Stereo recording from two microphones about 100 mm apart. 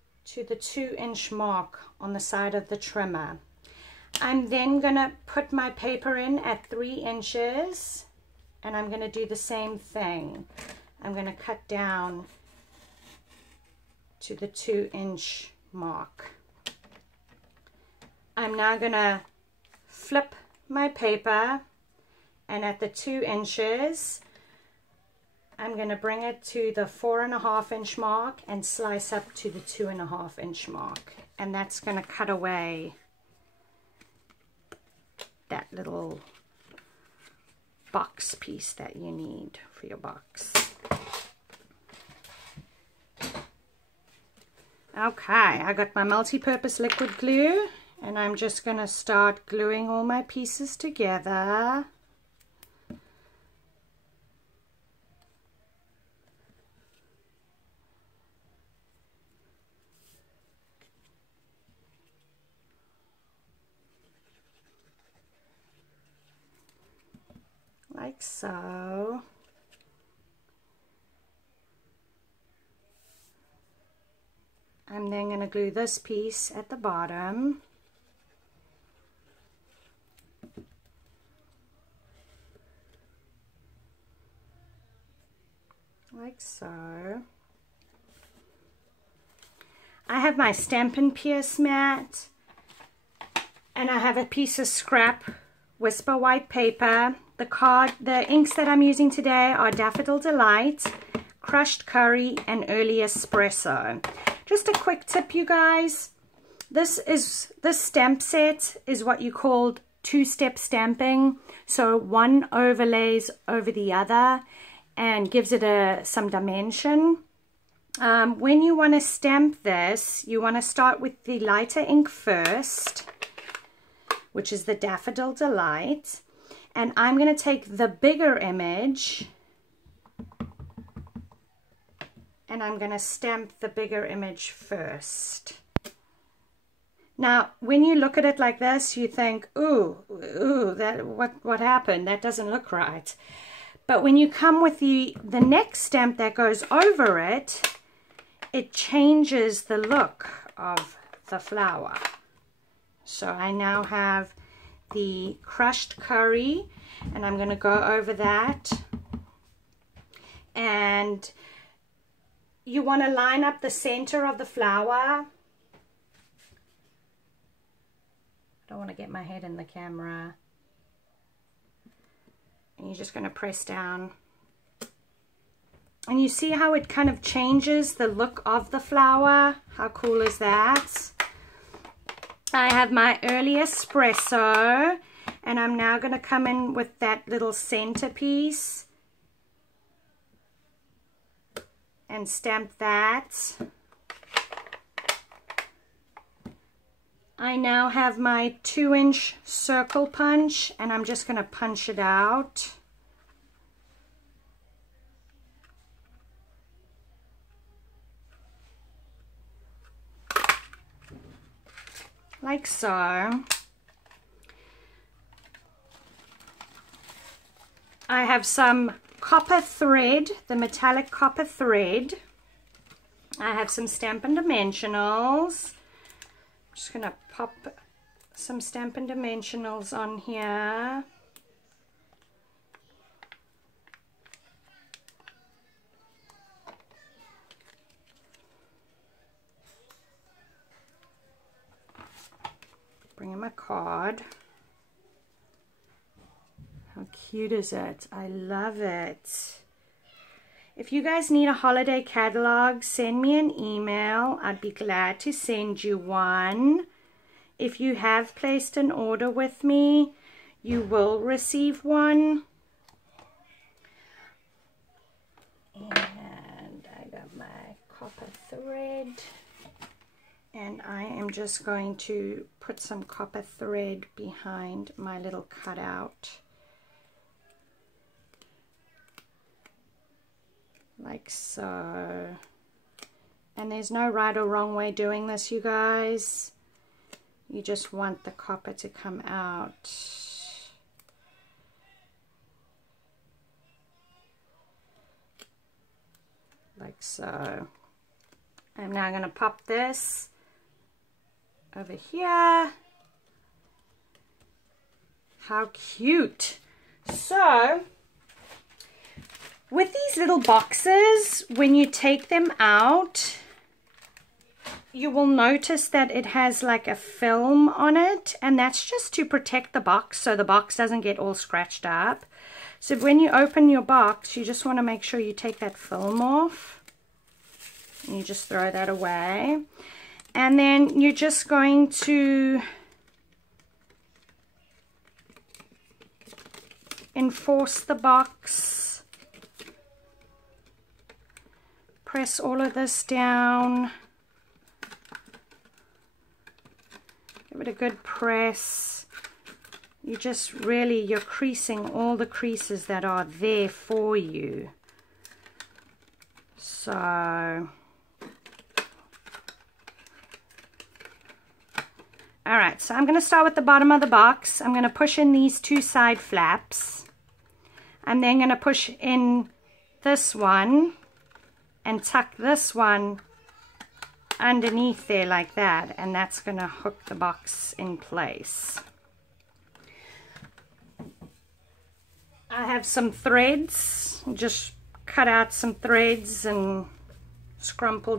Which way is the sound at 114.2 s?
20° right (ahead or behind).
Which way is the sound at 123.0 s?
5° right (ahead or behind).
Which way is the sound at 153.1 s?
45° right (ahead or behind).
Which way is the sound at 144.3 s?
35° right (ahead or behind).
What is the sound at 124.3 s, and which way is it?
Speech, 35° right (ahead or behind).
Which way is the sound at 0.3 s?
35° right (ahead or behind).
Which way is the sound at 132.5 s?
45° right (ahead or behind).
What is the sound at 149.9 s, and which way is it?
Speech, 25° right (ahead or behind).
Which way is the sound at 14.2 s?
40° right (ahead or behind).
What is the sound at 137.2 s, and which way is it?
A woman's voice, 40° right (ahead or behind).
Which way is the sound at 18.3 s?
40° right (ahead or behind).